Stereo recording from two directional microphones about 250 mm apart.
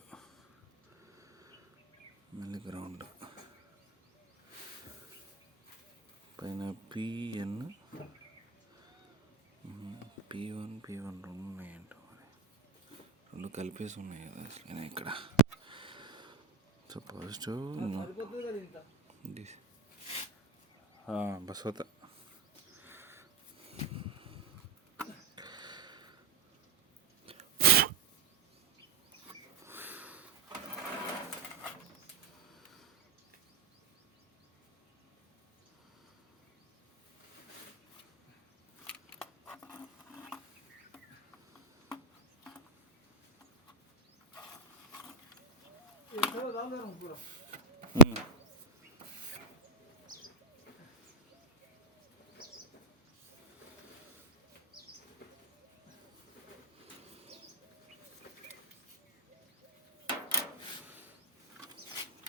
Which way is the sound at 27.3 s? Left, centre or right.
Right.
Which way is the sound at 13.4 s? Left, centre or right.
Right.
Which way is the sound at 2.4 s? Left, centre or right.
Centre.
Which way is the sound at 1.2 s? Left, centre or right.
Centre.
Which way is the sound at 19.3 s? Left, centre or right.
Right.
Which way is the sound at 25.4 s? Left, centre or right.
Centre.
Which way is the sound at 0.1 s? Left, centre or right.
Centre.